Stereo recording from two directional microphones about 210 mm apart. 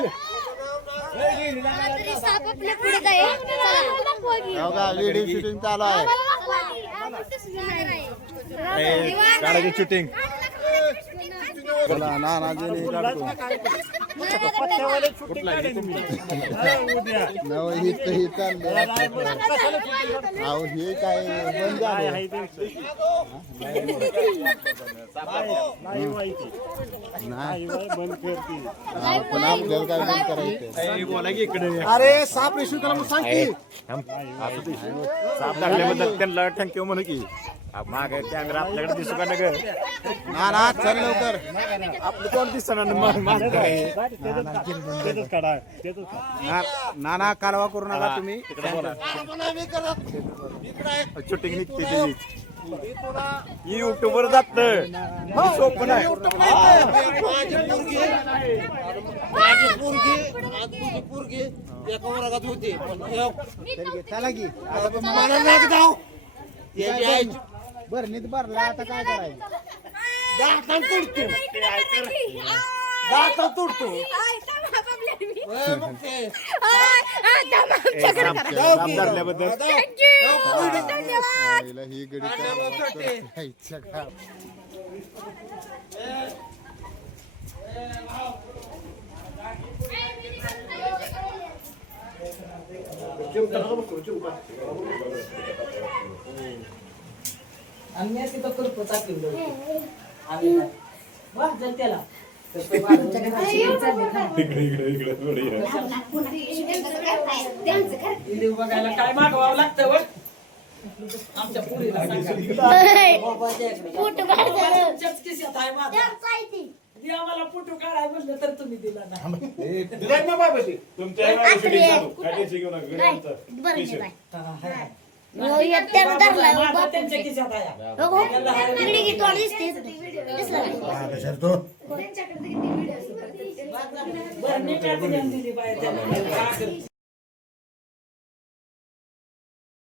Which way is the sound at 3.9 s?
25° left (ahead or behind).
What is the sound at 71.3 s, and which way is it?
Speech, 40° left (ahead or behind).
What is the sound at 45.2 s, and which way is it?
Speech, 40° right (ahead or behind).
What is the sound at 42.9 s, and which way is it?
Speech, 30° right (ahead or behind).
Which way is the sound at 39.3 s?
15° right (ahead or behind).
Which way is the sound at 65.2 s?
40° right (ahead or behind).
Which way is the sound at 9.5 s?
50° right (ahead or behind).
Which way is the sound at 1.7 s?
55° left (ahead or behind).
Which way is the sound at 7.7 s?
45° right (ahead or behind).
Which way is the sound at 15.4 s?
55° left (ahead or behind).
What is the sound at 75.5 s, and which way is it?
Speech, 25° left (ahead or behind).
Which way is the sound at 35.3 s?
10° left (ahead or behind).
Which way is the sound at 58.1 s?
55° left (ahead or behind).